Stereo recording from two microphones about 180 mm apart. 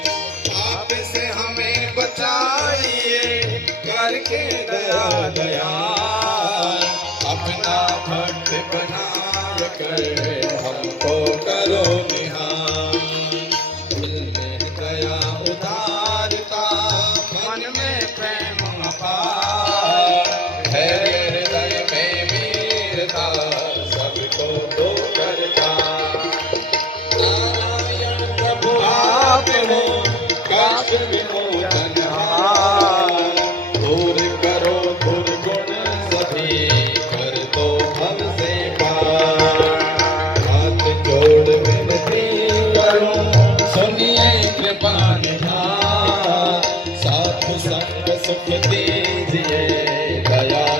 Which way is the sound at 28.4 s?
40° left (ahead or behind).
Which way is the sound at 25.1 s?
55° left (ahead or behind).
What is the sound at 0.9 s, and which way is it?
Music, 55° right (ahead or behind).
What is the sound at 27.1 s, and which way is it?
Music, 30° left (ahead or behind).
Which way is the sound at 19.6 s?
10° right (ahead or behind).